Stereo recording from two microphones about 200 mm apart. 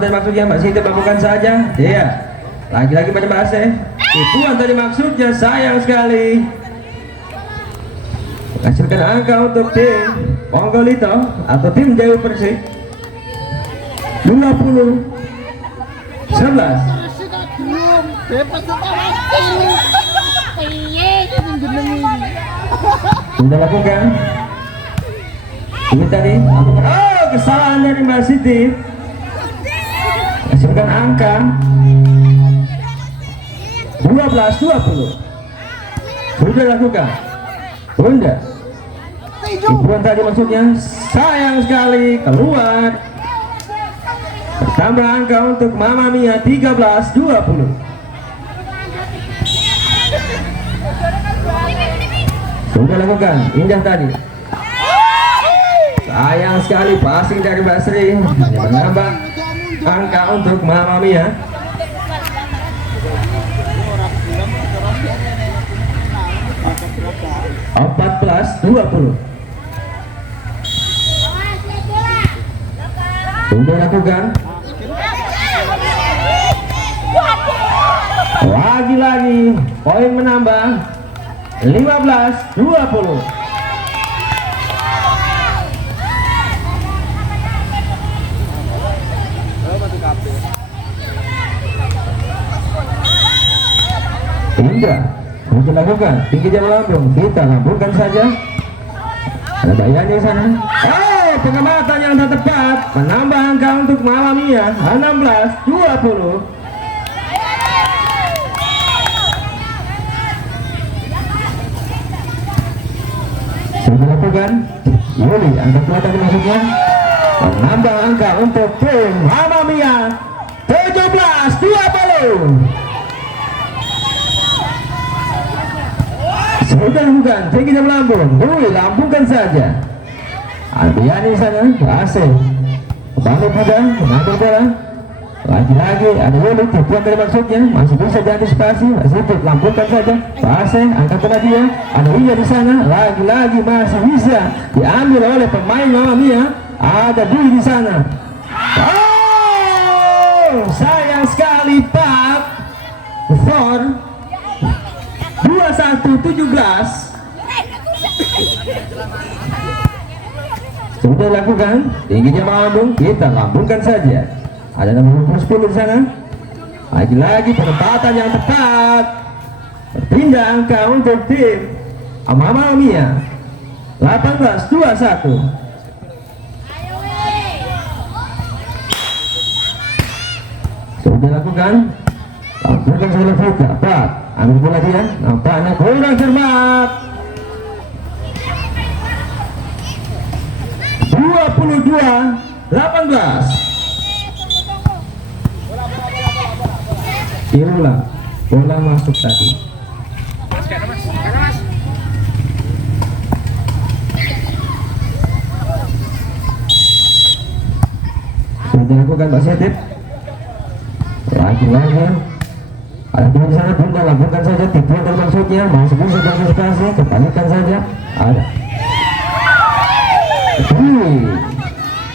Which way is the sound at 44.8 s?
50° right (ahead or behind).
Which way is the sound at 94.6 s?
45° right (ahead or behind).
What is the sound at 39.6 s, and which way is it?
A man's voice, 45° right (ahead or behind).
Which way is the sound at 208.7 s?
45° right (ahead or behind).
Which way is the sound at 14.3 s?
55° right (ahead or behind).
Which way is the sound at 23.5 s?
50° right (ahead or behind).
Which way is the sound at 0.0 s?
55° right (ahead or behind).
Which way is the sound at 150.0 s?
40° right (ahead or behind).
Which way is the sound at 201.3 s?
55° left (ahead or behind).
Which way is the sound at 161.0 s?
45° right (ahead or behind).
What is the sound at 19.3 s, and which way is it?
A man's voice, 50° right (ahead or behind).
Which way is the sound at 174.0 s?
45° right (ahead or behind).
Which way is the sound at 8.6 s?
55° right (ahead or behind).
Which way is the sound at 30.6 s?
50° right (ahead or behind).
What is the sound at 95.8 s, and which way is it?
Speech, 45° right (ahead or behind).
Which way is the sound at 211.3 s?
45° right (ahead or behind).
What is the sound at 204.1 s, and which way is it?
Vehicle, 45° left (ahead or behind).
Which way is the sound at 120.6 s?
45° right (ahead or behind).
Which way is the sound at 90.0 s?
55° left (ahead or behind).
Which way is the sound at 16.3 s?
55° right (ahead or behind).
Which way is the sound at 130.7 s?
45° right (ahead or behind).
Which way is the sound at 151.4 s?
45° right (ahead or behind).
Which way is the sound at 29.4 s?
55° left (ahead or behind).